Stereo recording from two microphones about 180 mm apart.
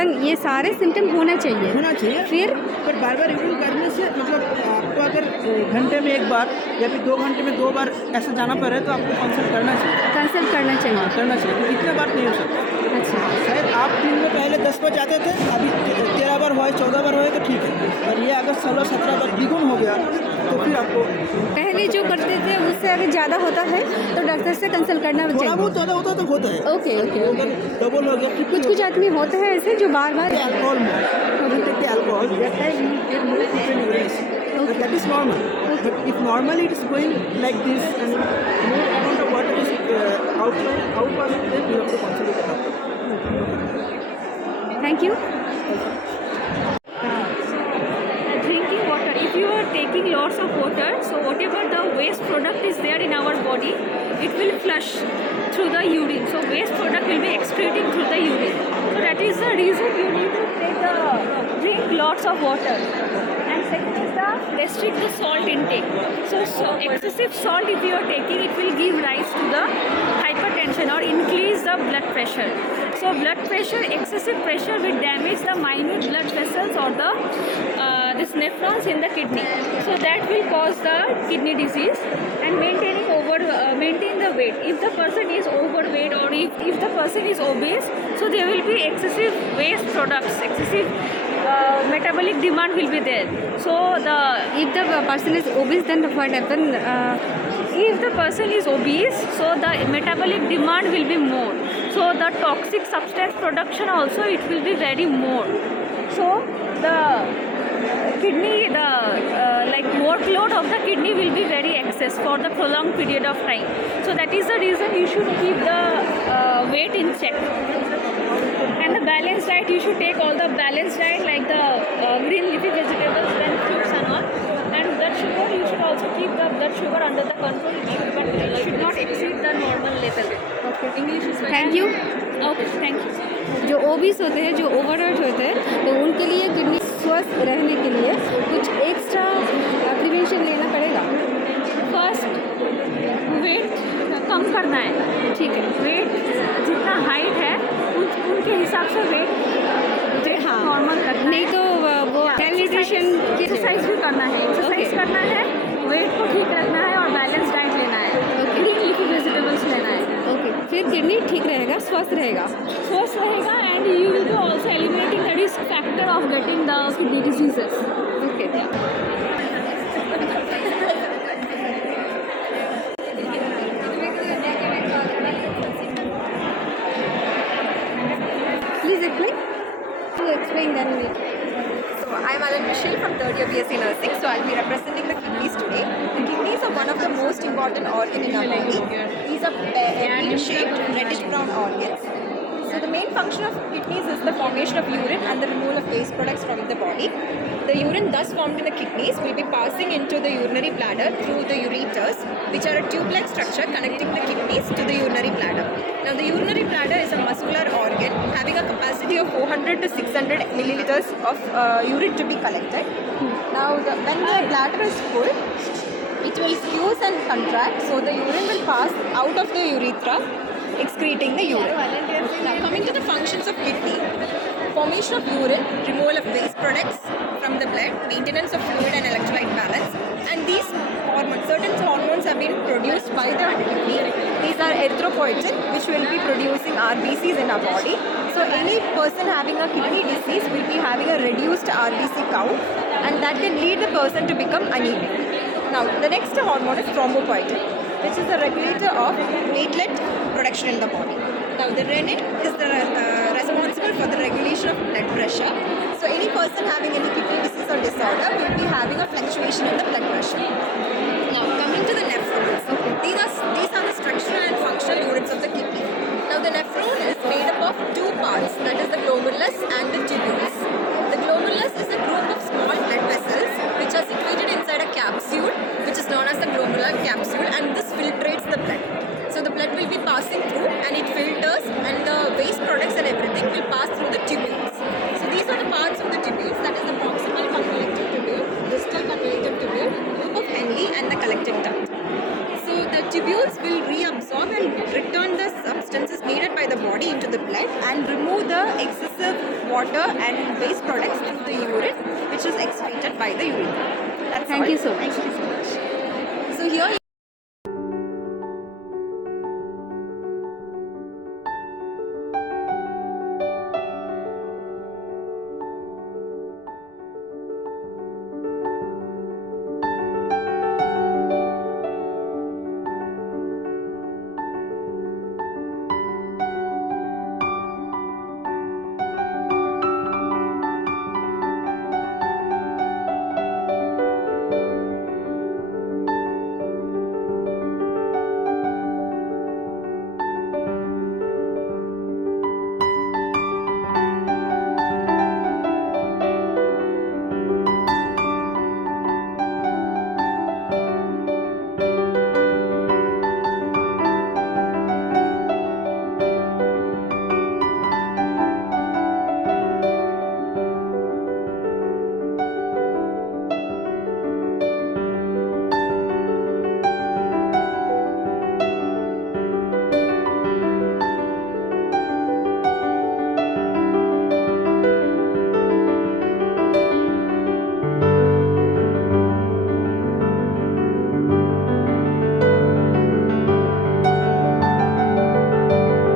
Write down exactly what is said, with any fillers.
ये सारे सिम्टम होना चाहिए होना चाहिए फिर पर बार बार रिव्यू करने से मतलब आपको अगर घंटे में एक बार या फिर दो घंटे में दो बार ऐसा जाना पड़ रहा है तो आपको कंसल्ट करना चाहिए कंसल्ट करना चाहिए हाँ, करना चाहिए तो इतने बार नहीं हो सकता। अच्छा शायद आप दिन में पहले दस बार जाते थे अभी तेरह बार हुआ चौदह बार हुआ तो ठीक है और ये अगर सोलह सत्रह बार द्विगुण हो गया तो फिर आपको पहले जो करते थे उससे अगर ज़्यादा होता है तो डॉक्टर से कंसल्ट करना चाहिए। थोड़ा बहुत ज़्यादा होता तो होता है ओके ओके डबल हो गया कुछ कुछ आदमी होते हैं ऐसे जो बार बार alcohol alcohol that time you get more frequent urines okay. That is normal okay. But if normally it is going like this and more amount of water is uh, out outpassing then you have to consider the doctor. Thank you. Uh, drinking water, if you are taking lots of water, so whatever the waste product is there in our body, it will flush through the urine, so waste product will be excreting through the urine, so that is the reason you need to take the drink lots of water. And second is the restrict the salt intake, so, so excessive salt if you are taking, it will give rise to the hypertension or increase the blood pressure. So blood pressure, excessive pressure will damage the minute blood vessels or the uh, this nephrons in the kidney, so that will cause the kidney disease. And maintaining over uh, maintain the weight, if the person is overweight or if, if the person is obese, so there will be excessive waste products, excessive uh, metabolic demand will be there. So the if the person is obese, then what happen? Uh, if the person is obese, so the metabolic demand will be more, so the toxic substance production also it will be very more, so the kidney the uh, like workload of the kidney will be very excess for the prolonged period of time, so that is the reason you should keep the uh, weight in check. And the balanced diet, you should take all the balanced diet like the uh, green leafy vegetables and fruits and all. And blood sugar, you should also keep the blood sugar under the control, it should, but it should not exceed the normal level. Okay. English is thank you. Okay, thank you. जो obese होते हैं, जो overweight होते हैं, तो उनके लिए kidney स्वस्थ रहने के लिए कुछ एक्स्ट्रा प्रिवेंशन लेना पड़ेगा। फर्स्ट वेट कम करना है, ठीक है, वेट जितना हाइट है उन, उनके हिसाब से वेट हाँ नॉर्मल रखना, नहीं तो वो न्यूट्रिशन की एक्सरसाइज भी करना है, एक्सरसाइज करना है, वेट को ठीक रखना है और बैलेंस डाइट लेना है, ग्रीन लीफी वेजिटेबल्स लेना है। ओके, फिर किडनी ठीक रहेगा, स्वस्थ रहेगा, स्वस्थ रहेगा and you will be also eliminating the risk factor of getting the kidney diseases. Okay, please explain to explain that way. So I am Alan Michelle from third year B S c Nursing. So I'll be representing the kidneys today. The kidneys are one of the most important organs in our body. These are bean-shaped, reddish-brown organs. So the main function of kidneys is the formation of urine and the removal of waste products from the body. The urine thus formed in the kidneys will be passing into the urinary bladder through the ureters, which are a tube-like structure connecting the kidneys to the urinary bladder. Now, the urinary bladder is a muscular organ having a capacity of four hundred to six hundred milliliters of uh, urine to be collected. Now, the, when the bladder is full, it will squeeze and contract, so the urine will pass out of the urethra, excreting the urine. Now, coming to the functions of kidney. Formation of urine, removal of waste products from the blood, maintenance of fluid and electrolyte balance, and these hormones, certain hormones have been produced by the kidney. These are erythropoietin, which will be producing R B Cs in our body. So any person having a kidney disease will be having a reduced R B C count, and that can lead the person to become anemic. Now, the next hormone is thrombopoietin, which is a regulator of platelet production in the body. Now, the renin is the uh, responsible for the regulation of blood pressure. So, any person having any kidney disease or disorder will be having a fluctuation in the blood pressure. Now, coming to the nephrons. These are, these are the structural and functional units of the kidney. Now, the nephron is made up of two parts, that is the glomerulus and the tubules. The glomerulus is a group of small blood vessels which are situated inside a capsule, which is known as the glomerular capsule, and this filtrates the blood. So the blood will be passing through and it filters, and the waste products and everything will pass through the tubules. So these are the parts of the tubules, that is the proximal convoluted tubule, distal convoluted tubule, loop of Henle and the collecting duct. So the tubules will reabsorb and return the substances needed by the body into the blood and remove the excessive water and waste products through the urine, which is excreted by the urethra. That's Thank all. you so much. Thank you so much. So here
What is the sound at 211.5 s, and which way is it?
Speech, 10° right (ahead or behind).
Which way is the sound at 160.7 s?
30° left (ahead or behind).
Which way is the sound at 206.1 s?
60° right (ahead or behind).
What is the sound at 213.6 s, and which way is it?
A woman's voice, 15° right (ahead or behind).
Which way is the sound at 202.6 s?
60° right (ahead or behind).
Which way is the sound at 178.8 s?
25° right (ahead or behind).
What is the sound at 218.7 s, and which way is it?
A woman's voice, 20° right (ahead or behind).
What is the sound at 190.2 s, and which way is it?
A woman's voice, 30° right (ahead or behind).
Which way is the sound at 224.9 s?
20° right (ahead or behind).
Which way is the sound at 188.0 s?
20° right (ahead or behind).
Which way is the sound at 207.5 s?
60° right (ahead or behind).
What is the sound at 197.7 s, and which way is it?
A woman's voice, 45° right (ahead or behind).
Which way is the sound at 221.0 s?
40° right (ahead or behind).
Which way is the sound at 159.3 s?
20° left (ahead or behind).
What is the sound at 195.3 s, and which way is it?
A woman's voice, 15° right (ahead or behind).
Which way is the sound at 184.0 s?
5° left (ahead or behind).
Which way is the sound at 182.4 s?
25° right (ahead or behind).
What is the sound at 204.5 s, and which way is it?
Vehicle, 60° right (ahead or behind).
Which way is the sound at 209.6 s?
5° left (ahead or behind).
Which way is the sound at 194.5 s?
5° right (ahead or behind).